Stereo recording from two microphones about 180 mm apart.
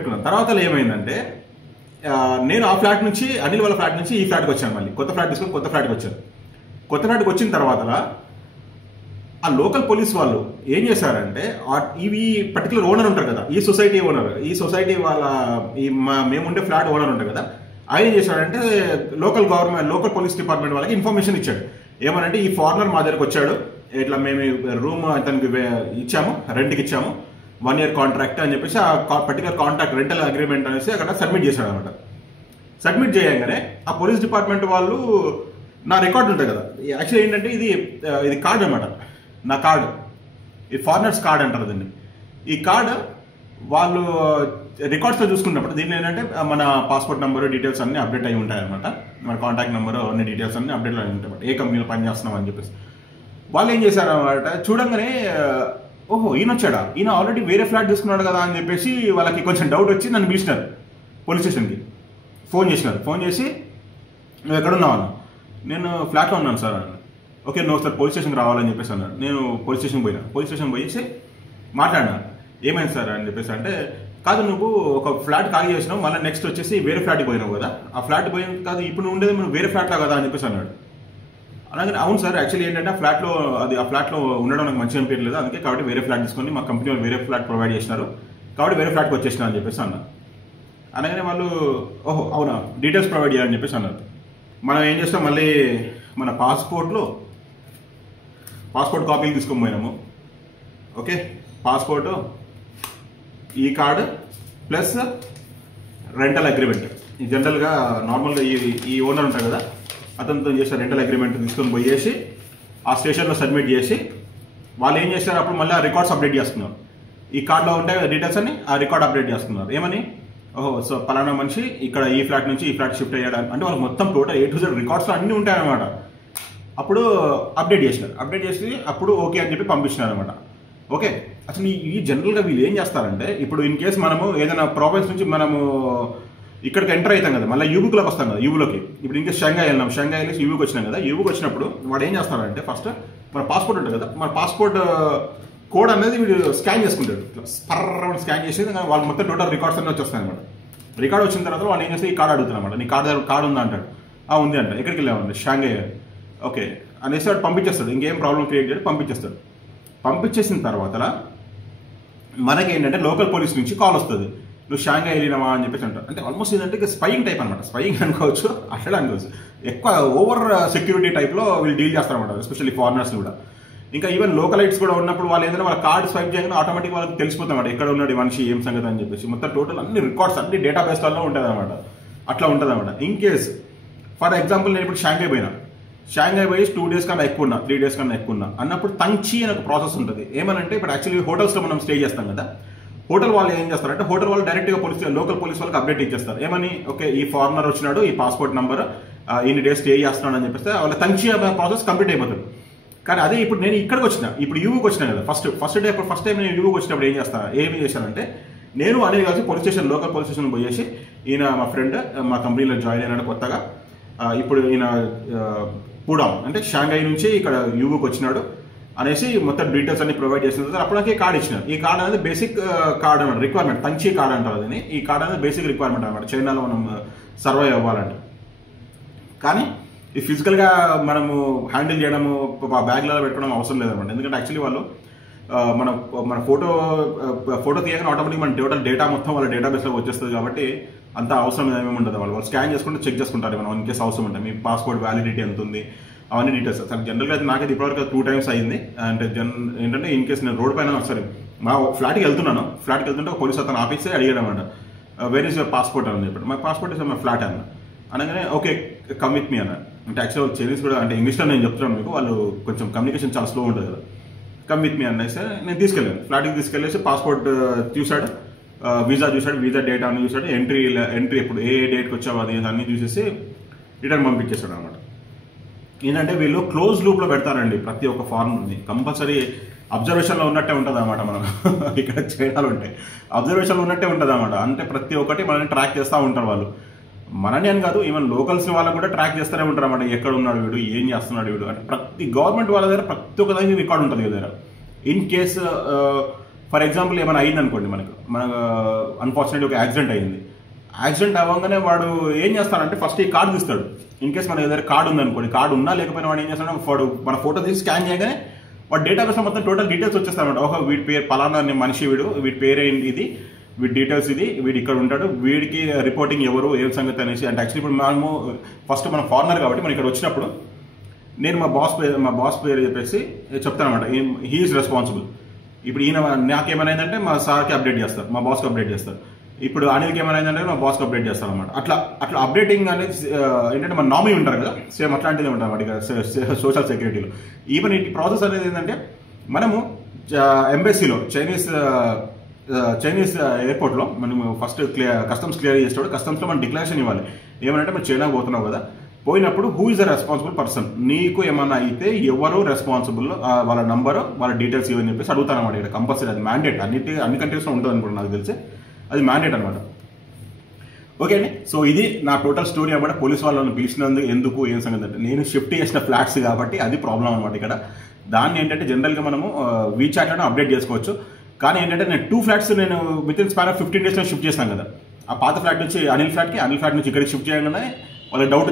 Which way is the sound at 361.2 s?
10° left (ahead or behind).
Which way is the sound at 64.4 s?
5° left (ahead or behind).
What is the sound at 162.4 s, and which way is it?
Speech, 5° left (ahead or behind).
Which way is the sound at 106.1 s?
5° left (ahead or behind).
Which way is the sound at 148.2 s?
5° left (ahead or behind).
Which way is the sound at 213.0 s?
5° left (ahead or behind).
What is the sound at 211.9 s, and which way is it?
A man's voice, 10° left (ahead or behind).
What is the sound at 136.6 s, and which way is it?
A man's voice, 5° left (ahead or behind).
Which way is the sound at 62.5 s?
10° left (ahead or behind).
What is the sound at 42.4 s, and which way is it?
A man's voice, 5° left (ahead or behind).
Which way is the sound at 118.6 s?
5° left (ahead or behind).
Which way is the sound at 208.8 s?
5° left (ahead or behind).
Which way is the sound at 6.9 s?
5° left (ahead or behind).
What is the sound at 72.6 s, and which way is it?
A man's voice, 5° left (ahead or behind).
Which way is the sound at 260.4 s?
10° left (ahead or behind).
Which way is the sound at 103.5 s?
10° left (ahead or behind).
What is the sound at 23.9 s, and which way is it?
A man's voice, 5° left (ahead or behind).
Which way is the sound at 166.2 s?
5° left (ahead or behind).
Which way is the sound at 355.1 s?
5° left (ahead or behind).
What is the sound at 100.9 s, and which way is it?
A man's voice, 5° left (ahead or behind).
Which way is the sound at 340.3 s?
10° left (ahead or behind).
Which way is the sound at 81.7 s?
5° left (ahead or behind).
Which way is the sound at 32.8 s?
5° left (ahead or behind).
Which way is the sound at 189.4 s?
5° left (ahead or behind).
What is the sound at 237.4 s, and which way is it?
A man's voice, 5° left (ahead or behind).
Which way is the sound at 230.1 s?
5° left (ahead or behind).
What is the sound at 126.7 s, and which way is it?
A man's voice, 5° left (ahead or behind).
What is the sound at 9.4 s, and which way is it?
Speech, 5° left (ahead or behind).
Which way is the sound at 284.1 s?
5° left (ahead or behind).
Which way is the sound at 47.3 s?
5° left (ahead or behind).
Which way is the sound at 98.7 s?
5° left (ahead or behind).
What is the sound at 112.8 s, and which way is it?
Speech, 5° left (ahead or behind).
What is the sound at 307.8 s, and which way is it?
Speech, 5° left (ahead or behind).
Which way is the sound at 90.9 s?
5° left (ahead or behind).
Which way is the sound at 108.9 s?
5° left (ahead or behind).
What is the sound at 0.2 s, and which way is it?
Speech, 5° left (ahead or behind).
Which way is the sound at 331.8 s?
10° left (ahead or behind).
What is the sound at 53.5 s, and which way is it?
Speech, 5° left (ahead or behind).